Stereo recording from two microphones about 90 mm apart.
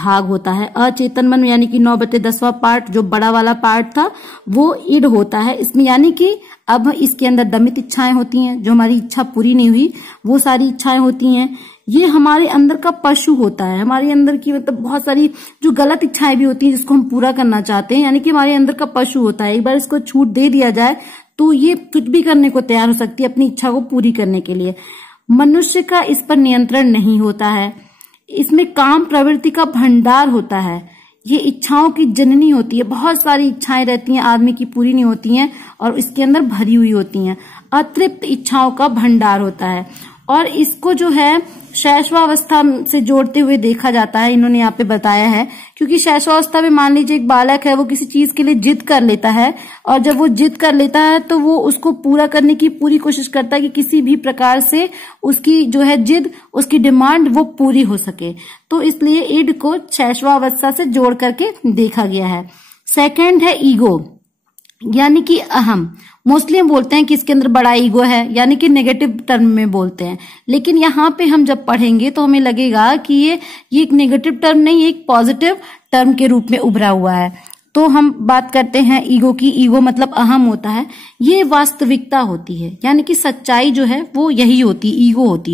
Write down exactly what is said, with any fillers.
भाग होता है। अचेतन मन यानी कि नौ बटे दसवां पार्ट जो बड़ा वाला पार्ट था वो इड होता है इसमें, यानी कि अब इसके अंदर दमित इच्छाएं होती हैं, जो हमारी इच्छा पूरी नहीं हुई वो सारी इच्छाएं होती हैं। ये हमारे अंदर का पशु होता है, हमारे अंदर की मतलब बहुत सारी जो गलत इच्छाएं भी होती हैं जिसको हम पूरा करना चाहते हैं, यानी कि हमारे अंदर का पशु होता है। एक बार इसको छूट दे दिया जाए तो ये कुछ भी करने को तैयार हो सकती है अपनी इच्छा को पूरी करने के लिए। मनुष्य का इस पर नियंत्रण नहीं होता है। इसमें काम प्रवृत्ति का भंडार होता है, ये इच्छाओं की जननी होती है, बहुत सारी इच्छाएं रहती हैं आदमी की, पूरी नहीं होती हैं और इसके अंदर भरी हुई होती हैं। अतृप्त इच्छाओं का भंडार होता है और इसको जो है शैशवावस्था से जोड़ते हुए देखा जाता है, इन्होंने यहाँ पे बताया है। क्योंकि शैशवावस्था में मान लीजिए एक बालक है, वो किसी चीज के लिए जिद कर लेता है और जब वो जिद कर लेता है तो वो उसको पूरा करने की पूरी कोशिश करता है कि किसी भी प्रकार से उसकी जो है जिद, उसकी डिमांड वो पूरी हो सके। तो इसलिए इड को शैशवावस्था से जोड़ करके देखा गया है। सेकेंड है ईगो यानी कि अहम। मोस्टली हम बोलते हैं कि इसके अंदर बड़ा ईगो है, यानी कि नेगेटिव टर्म में बोलते हैं, लेकिन यहाँ पे हम जब पढ़ेंगे तो हमें लगेगा कि ये ये एक नेगेटिव टर्म नहीं, एक पॉजिटिव टर्म के रूप में उभरा हुआ है। तो हम बात करते हैं ईगो की। ईगो मतलब अहम होता है, ये वास्तविकता होती है, यानी कि सच्चाई जो है वो यही होती है, ईगो होती है।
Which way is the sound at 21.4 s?
20° left (ahead or behind).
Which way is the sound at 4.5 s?
20° left (ahead or behind).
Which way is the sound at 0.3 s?
25° left (ahead or behind).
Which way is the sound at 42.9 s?
25° left (ahead or behind).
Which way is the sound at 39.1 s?
25° left (ahead or behind).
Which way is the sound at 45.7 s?
20° left (ahead or behind).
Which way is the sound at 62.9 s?
20° left (ahead or behind).